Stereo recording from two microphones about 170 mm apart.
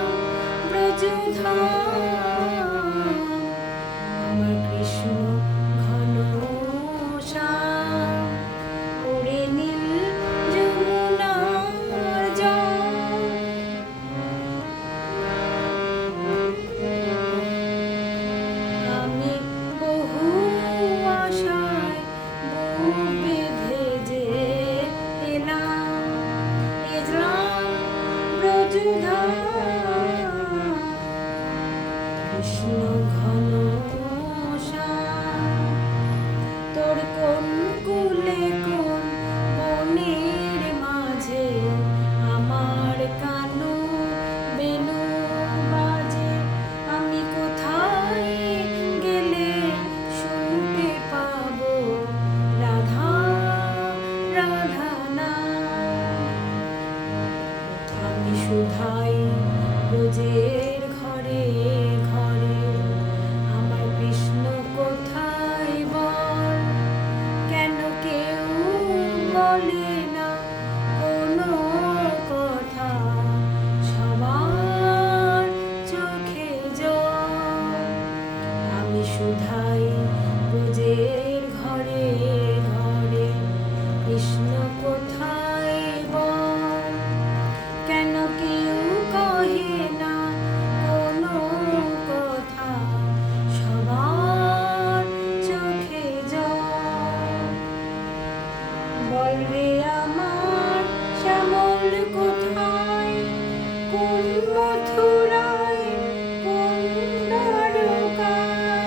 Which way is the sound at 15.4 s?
25° right (ahead or behind).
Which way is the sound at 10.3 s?
25° right (ahead or behind).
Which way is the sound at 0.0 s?
25° right (ahead or behind).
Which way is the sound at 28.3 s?
25° right (ahead or behind).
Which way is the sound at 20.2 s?
25° right (ahead or behind).